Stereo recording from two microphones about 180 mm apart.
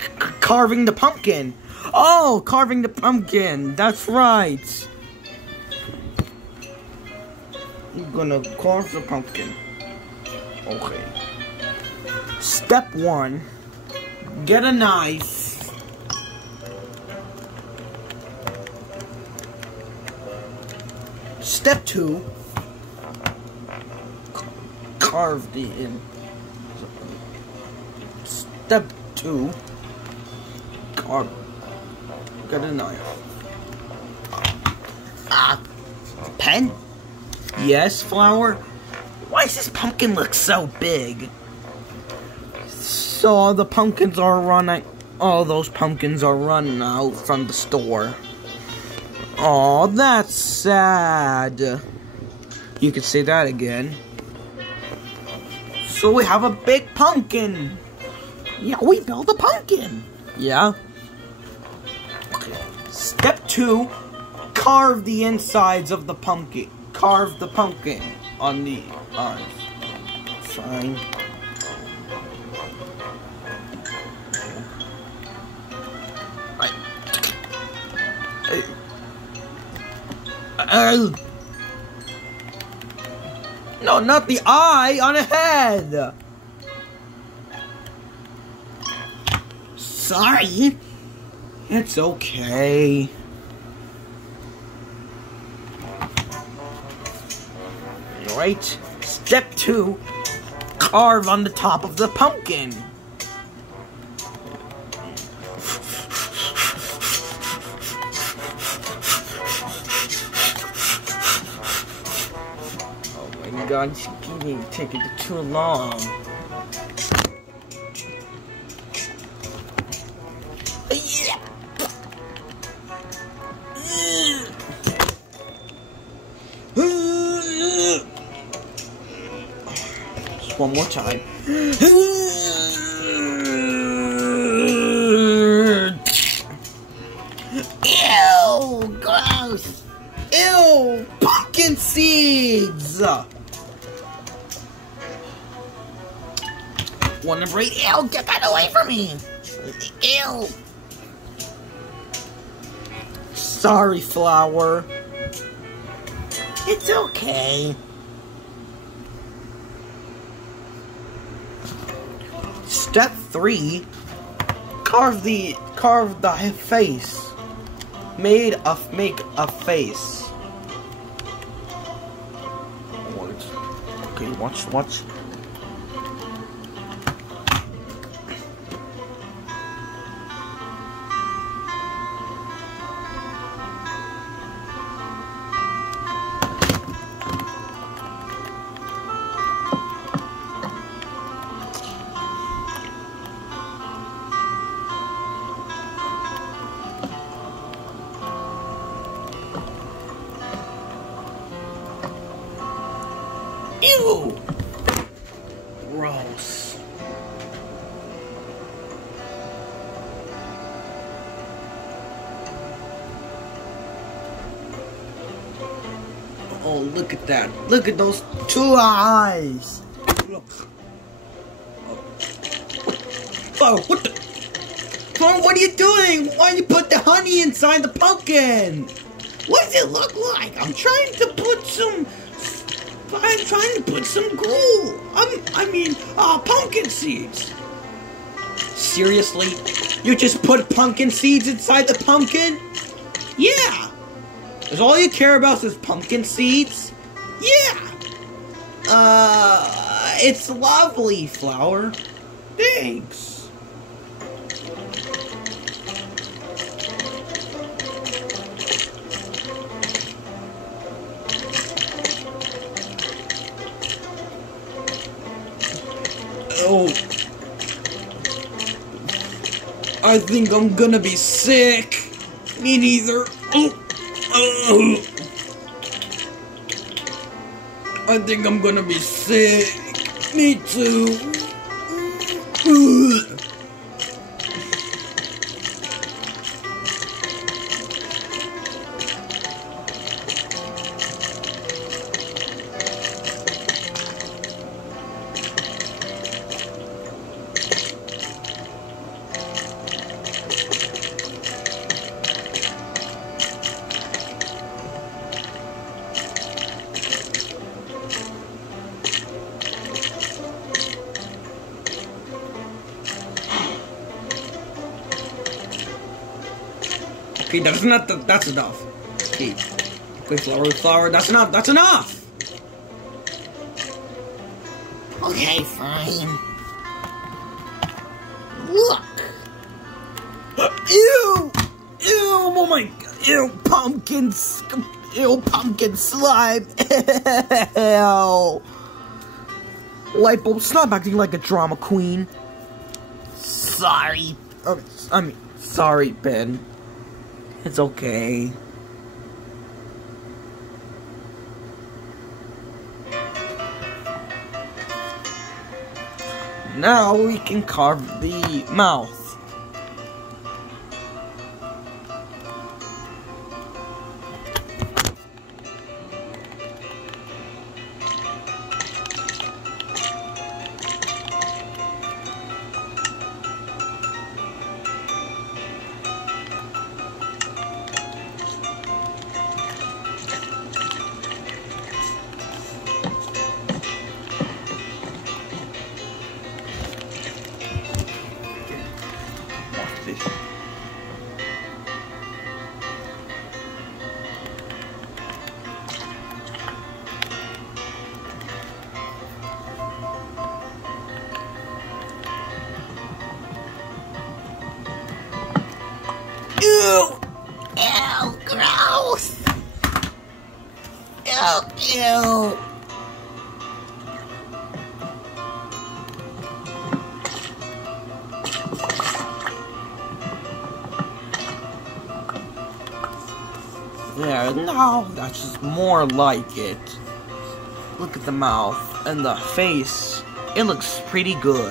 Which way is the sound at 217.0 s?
55° right (ahead or behind).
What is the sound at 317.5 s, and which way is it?
Speech, 55° right (ahead or behind).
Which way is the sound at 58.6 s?
20° right (ahead or behind).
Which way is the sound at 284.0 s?
60° left (ahead or behind).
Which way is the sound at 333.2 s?
20° right (ahead or behind).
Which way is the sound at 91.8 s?
40° right (ahead or behind).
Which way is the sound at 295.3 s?
60° left (ahead or behind).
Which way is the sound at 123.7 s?
30° left (ahead or behind).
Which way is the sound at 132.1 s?
20° left (ahead or behind).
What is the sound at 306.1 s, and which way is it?
Music, 60° left (ahead or behind).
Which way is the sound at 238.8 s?
50° right (ahead or behind).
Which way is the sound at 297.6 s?
60° left (ahead or behind).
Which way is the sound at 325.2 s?
50° right (ahead or behind).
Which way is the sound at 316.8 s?
60° left (ahead or behind).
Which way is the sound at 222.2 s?
60° left (ahead or behind).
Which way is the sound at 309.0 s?
60° left (ahead or behind).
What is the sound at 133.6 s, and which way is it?
Music, 15° left (ahead or behind).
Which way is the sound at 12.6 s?
25° right (ahead or behind).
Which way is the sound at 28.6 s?
20° right (ahead or behind).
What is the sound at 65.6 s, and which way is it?
Speech, 35° left (ahead or behind).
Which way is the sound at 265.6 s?
60° left (ahead or behind).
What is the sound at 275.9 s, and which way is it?
Music, 60° left (ahead or behind).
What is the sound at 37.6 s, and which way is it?
Speech, 30° right (ahead or behind).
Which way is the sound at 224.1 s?
60° left (ahead or behind).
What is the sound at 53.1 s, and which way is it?
Speech, 25° right (ahead or behind).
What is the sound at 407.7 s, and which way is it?
Music, 30° right (ahead or behind).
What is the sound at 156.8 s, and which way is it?
Speech, 20° right (ahead or behind).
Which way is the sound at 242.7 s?
60° left (ahead or behind).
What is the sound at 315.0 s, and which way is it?
Drip, 60° left (ahead or behind).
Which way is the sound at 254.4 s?
60° left (ahead or behind).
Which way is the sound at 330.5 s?
30° left (ahead or behind).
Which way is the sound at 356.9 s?
15° right (ahead or behind).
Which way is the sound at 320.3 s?
55° right (ahead or behind).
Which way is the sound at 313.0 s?
60° left (ahead or behind).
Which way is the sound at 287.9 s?
60° left (ahead or behind).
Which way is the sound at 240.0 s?
45° right (ahead or behind).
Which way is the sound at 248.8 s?
45° right (ahead or behind).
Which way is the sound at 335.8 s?
20° right (ahead or behind).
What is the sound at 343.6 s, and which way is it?
Speech, 10° right (ahead or behind).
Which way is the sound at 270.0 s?
50° right (ahead or behind).